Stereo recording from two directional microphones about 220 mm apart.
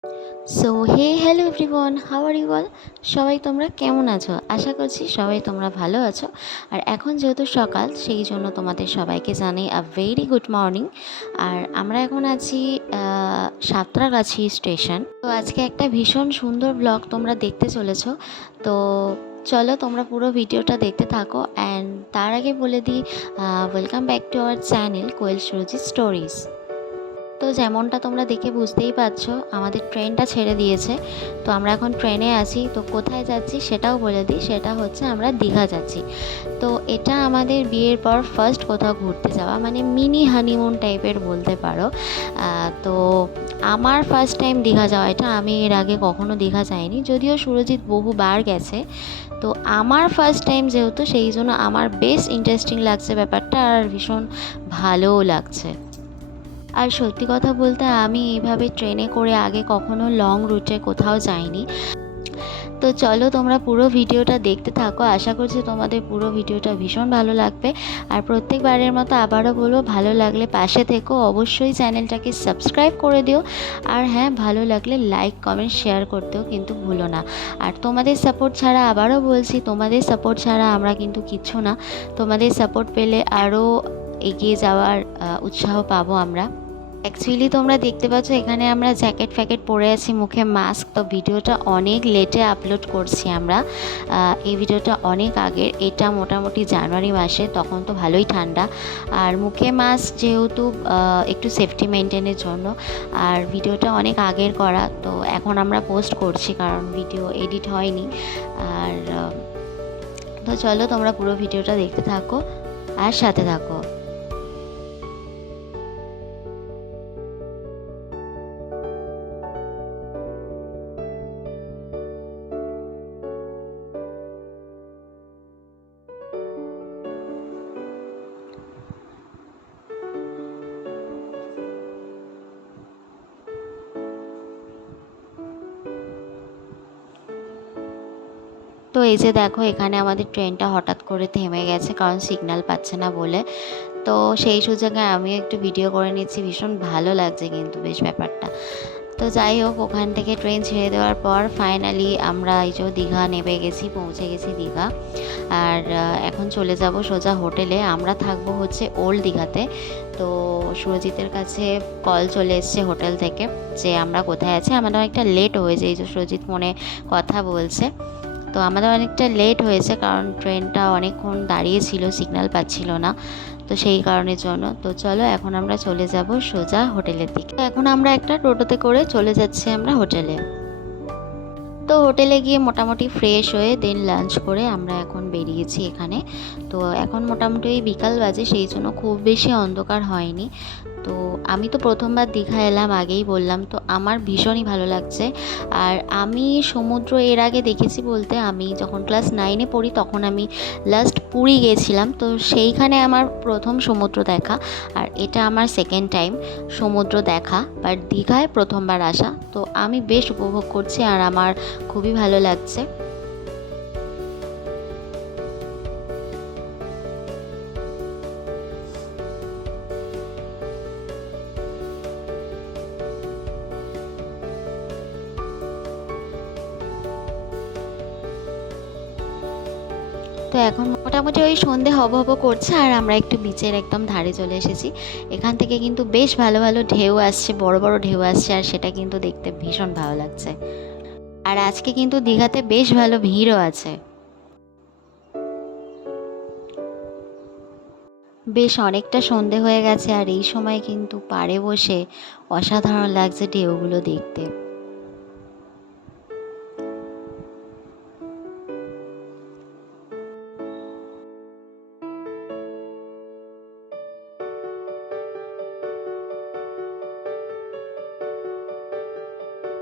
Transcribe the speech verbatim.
So hey hello everyone, how are you all? সবাই তোমরা কেমন আছো? আশা করছি সবাই তোমরা ভালো আছো। আর এখন যেহেতু সকাল, সেই জন্য তোমাদের সবাইকে জানাই আ ভেরি গুড মর্নিং। আর আমরা এখন আছি সাঁতরাগাছি স্টেশন। তো আজকে একটা ভীষণ সুন্দর ব্লগ তোমরা দেখতে চলেছো। তো চলো তোমরা পুরো ভিডিওটা দেখতে থাকো। অ্যান্ড তার আগে বলে দিই, welcome back to our channel Koel Surajit stories. তো যেমনটা তোমরা দেখে বুঝতেই পারছো, আমাদের ট্রেনটা ছেড়ে দিয়েছে। তো আমরা এখন ট্রেনে আছি। তো কোথায় যাচ্ছি সেটাও বলে দিই, সেটা হচ্ছে আমরা দীঘা যাচ্ছি। তো এটা আমাদের বিয়ের পর ফার্স্ট কোথাও ঘুরতে যাওয়া, মানে মিনি হানিমুন টাইপের বলতে পারো। তো আমার ফার্স্ট টাইম দীঘা যাওয়া এটা। আমি এর আগে কখনো দীঘা যাইনি, যদিও সুরজিৎ বহুবার গেছে। তো আমার ফার্স্ট টাইম যেহেতু, সেই জন্য আমার বেশ ইন্টারেস্টিং লাগছে ব্যাপারটা, আর ভীষণ ভালোও লাগছে। আর সত্যি কথা বলতে, আমি এইভাবে ট্রেনে করে আগে কখনো লং রুটে কোথাও যাইনি। তো চলো তোমরা পুরো ভিডিওটা দেখতে থাকো। আশা করছি তোমাদের পুরো ভিডিওটা ভীষণ ভালো লাগবে। আর প্রত্যেকবারের মতো আবারও বলবো, ভালো লাগলে পাশে থেকো, অবশ্যই চ্যানেলটাকে সাবস্ক্রাইব করে দিও। আর হ্যাঁ, ভালো লাগলে লাইক কমেন্ট শেয়ার করতেও কিন্তু ভুলো না। আর তোমাদের সাপোর্ট ছাড়া, আবারও বলছি, তোমাদের সাপোর্ট ছাড়া আমরা কিন্তু কিচ্ছু না। তোমাদের সাপোর্ট পেলে আরও এগিয়ে যাওয়ার উৎসাহ পাবো আমরা। অ্যাকচুয়ালি তোমরা দেখতে পাচ্ছ এখানে আমরা জ্যাকেট ফ্যাকেট পরে আছি, মুখে মাস্ক। তো ভিডিওটা অনেক লেটে আপলোড করছি আমরা। এই ভিডিওটা অনেক আগের, এটা মোটামুটি জানুয়ারি মাসে, তখন তো ভালোই ঠান্ডা। আর মুখে মাস্ক যেহেতু একটু সেফটি মেনটেনের জন্য। আর ভিডিওটা অনেক আগের করা, তো এখন আমরা পোস্ট করছি কারণ ভিডিও এডিট হয়নি। আর তো চলো তোমরা পুরো ভিডিওটা দেখতে থাকো আর সাথে থাকো। তো এই যে দেখো, এখানে আমাদের ট্রেনটা হঠাৎ করে থেমে গেছে কারণ সিগন্যাল পাচ্ছে না বলে। তো সেই সুযোগে আমিও একটু ভিডিও করে নিচ্ছি। ভীষণ ভালো লাগছে কিন্তু বেশ ব্যাপারটা। তো যাই হোক, ওখান থেকে ট্রেন ছেড়ে দেওয়ার পর ফাইনালি আমরা এই যে দীঘা নেমে গেছি, পৌঁছে গেছি দীঘা। আর এখন চলে যাব সোজা হোটেলে। আমরা থাকবো হচ্ছে ওল্ড দীঘাতে। তো সুরজিতের কাছে কল চলে এসছে হোটেল থেকে যে আমরা কোথায় আছি। আমাদের অনেকটা লেট হয়েছে, এই যে সুরজিৎ ফোনে কথা বলছে। তো আমাদের অনেকটা লেট হয়েছে কারণ ট্রেনটা অনেকক্ষণ দাঁড়িয়েছিল, সিগন্যাল পাচ্ছিল না। তো সেই কারণের জন্য। তো চলো এখন আমরা চলে যাব সোজা হোটেলের দিকে। এখন আমরা একটা টোটোতে করে চলে যাচ্ছি আমরা হোটেলে। তো হোটেলে গিয়ে মোটামুটি ফ্রেশ হয়ে দেন লাঞ্চ করে আমরা এখন বেরিয়েছি এখানে। তো এখন মোটামুটি ওই বিকাল বাজে, সেই জন্য খুব বেশি অন্ধকার হয়নি। তো আমি তো প্রথমবার দীঘা এলাম, আগেই বললাম। তো আমার ভীষণই ভালো লাগছে। আর আমি সমুদ্র এর আগে দেখেছি বলতে, আমি যখন ক্লাস নাইনে পড়ি তখন আমি লাস্ট পুরী গেছিলাম। তো সেইখানে আমার প্রথম সমুদ্র দেখা, আর এটা আমার সেকেন্ড টাইম সমুদ্র দেখা, বাট দীঘায় প্রথমবার আসা। তো আমি বেশ উপভোগ করছি আর আমার খুবই ভালো লাগছে। তো এখন মোটামুটি ওই সন্ধে হব হব করছে, আর আমরা একটু বিচের একদম ধারে চলে এসেছি। এখান থেকে কিন্তু বেশ ভালো ভালো ঢেউ আসছে, বড় বড় ঢেউ আসছে, আর সেটা কিন্তু দেখতে ভীষণ ভালো লাগছে। আর আজকে কিন্তু দীঘাতে বেশ ভালো ভিড়ও আছে। বেশ অনেকটা সন্ধে হয়ে গেছে, আর এই সময় কিন্তু পাড়ে বসে অসাধারণ লাগছে ঢেউগুলো দেখতে।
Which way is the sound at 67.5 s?
45° left (ahead or behind).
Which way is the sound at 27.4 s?
35° left (ahead or behind).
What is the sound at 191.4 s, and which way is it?
Speech, 35° left (ahead or behind).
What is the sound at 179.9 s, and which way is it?
Speech, 40° left (ahead or behind).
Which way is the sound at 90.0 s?
50° left (ahead or behind).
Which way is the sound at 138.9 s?
45° left (ahead or behind).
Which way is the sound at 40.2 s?
40° left (ahead or behind).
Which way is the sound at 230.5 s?
40° left (ahead or behind).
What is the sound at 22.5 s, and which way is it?
A woman's voice, 35° left (ahead or behind).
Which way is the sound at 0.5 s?
35° left (ahead or behind).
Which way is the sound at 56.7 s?
35° left (ahead or behind).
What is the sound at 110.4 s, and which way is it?
Speech, 35° left (ahead or behind).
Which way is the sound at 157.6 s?
40° left (ahead or behind).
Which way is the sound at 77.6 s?
40° left (ahead or behind).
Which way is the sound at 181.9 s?
35° left (ahead or behind).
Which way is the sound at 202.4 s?
40° left (ahead or behind).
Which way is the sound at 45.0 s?
40° left (ahead or behind).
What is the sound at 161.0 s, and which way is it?
A woman's voice, 40° left (ahead or behind).